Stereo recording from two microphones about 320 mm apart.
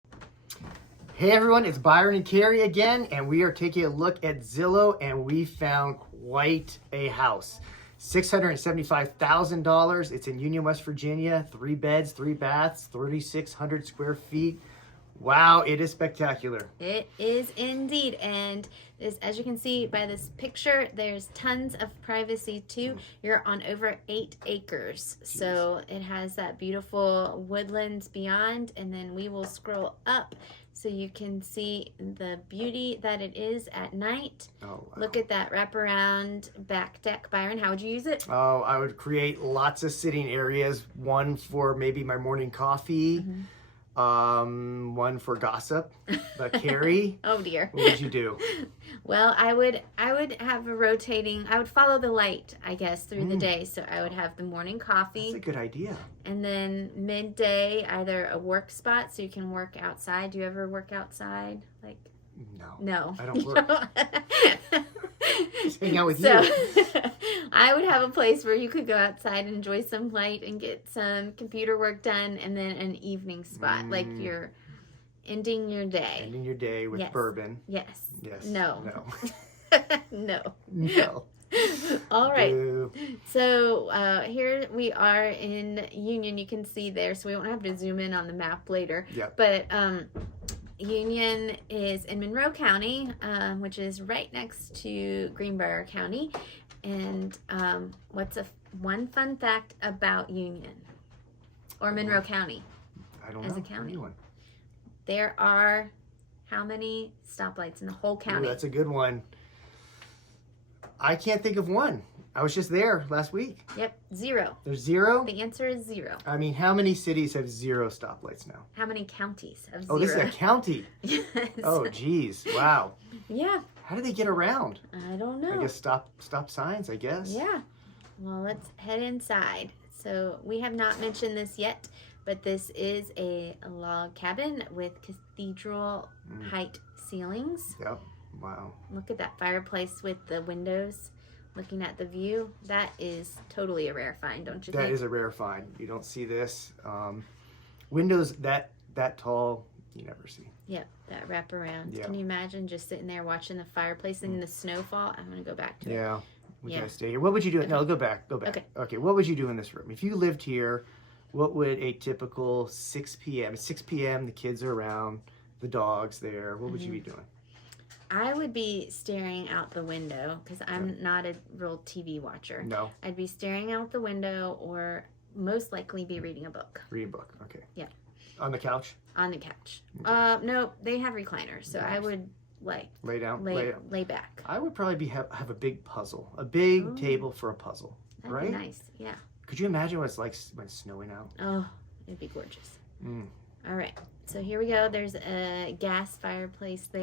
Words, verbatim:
Hey everyone, it's Byron and Carrie again, and we are taking a look at Zillow, and we found quite a house. six hundred seventy-five thousand dollars. It's in Union, West Virginia, three beds, three baths, thirty-six hundred square feet. Wow, it is spectacular. It is indeed. And this, as you can see by this picture, there's tons of privacy too. You're on over eight acres. Jeez. So it has that beautiful woodlands beyond. And then we will scroll up so you can see the beauty that it is at night. Oh, wow. Look at that wraparound back deck. Byron, how would you use it? Oh, I would create lots of sitting areas. One for maybe my morning coffee. Mm-hmm. Um, one for gossip. But Carrie, oh dear, what would you do? Well, I would, I would have a rotating. I would follow the light, I guess, through mm. the day. So I would have the morning coffee. That's a good idea. And then midday, either a work spot so you can work outside. Do you ever work outside? Like, no, no, I don't work. Just hang out with so, you. I would have a place where you could go outside and enjoy some light and get some computer work done, and then an evening spot, mm. like you're ending your day. Ending your day with yes. bourbon. Yes. Yes. No. No. no. No. All right. Boo. So uh, here we are in Union. You can see there, so we won't have to zoom in on the map later. Yeah. But um, Union is in Monroe County, uh, which is right next to Greenbrier County. And um, what's a one fun fact about Union or Monroe County? I don't as know. As a county, anyone. There are how many stoplights in the whole county? Ooh, that's a good one. I can't think of one. I was just there last week. Yep, zero. There's zero? The answer is zero. I mean, how many cities have zero stoplights now? How many counties have zero? Oh, this is a county? Yes. Oh, geez. Wow. Yeah. How do they get around? I don't know. I guess stop stop signs, I guess. Yeah. Well, let's head inside. So we have not mentioned this yet, but this is a log cabin with cathedral mm. height ceilings. Yep. Wow. Look at that fireplace with the windows. Looking at the view, that is totally a rare find, don't you that think? That is a rare find. You don't see this. Um, windows that that tall, you never see. Yep, that wraparound. Yeah. Can you imagine just sitting there watching the fireplace and mm. the snowfall? I'm going to go back to yeah. it. Yeah, we yeah. got to stay here. What would you do? Okay. No, go back. Go back. Okay. Okay, what would you do in this room? If you lived here, what would a typical six p.m. At six p.m., the kids are around, the dog's there. What would mm-hmm. you be doing? I would be staring out the window because I'm okay. not a real T V watcher. No. I'd be staring out the window or most likely be reading a book. Reading a book, okay. Yeah. On the couch? On the couch. Okay. Uh, no, they have recliners, so nice. I would like lay down, lay, lay, lay back. I would probably be have, have a big puzzle, a big Ooh. table for a puzzle, That'd right? Be nice, yeah. Could you imagine what it's like when it's snowing out? Oh, it'd be gorgeous. Mm. All right, so here we go. There's a gas fireplace there.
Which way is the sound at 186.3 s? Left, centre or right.
Right.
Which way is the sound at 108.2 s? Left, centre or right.
Right.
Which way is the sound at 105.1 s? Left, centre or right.
Centre.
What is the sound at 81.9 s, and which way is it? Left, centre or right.
Speech, right.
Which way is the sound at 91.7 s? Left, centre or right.
Centre.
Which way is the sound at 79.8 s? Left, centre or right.
Right.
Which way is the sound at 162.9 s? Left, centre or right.
Right.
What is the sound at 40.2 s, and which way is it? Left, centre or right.
Speech, centre.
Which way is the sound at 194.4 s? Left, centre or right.
Centre.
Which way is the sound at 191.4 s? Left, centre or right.
Centre.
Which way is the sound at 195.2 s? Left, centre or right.
Right.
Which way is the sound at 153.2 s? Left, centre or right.
Centre.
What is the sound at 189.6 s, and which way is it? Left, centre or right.
Speech, centre.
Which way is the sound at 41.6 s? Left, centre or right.
Right.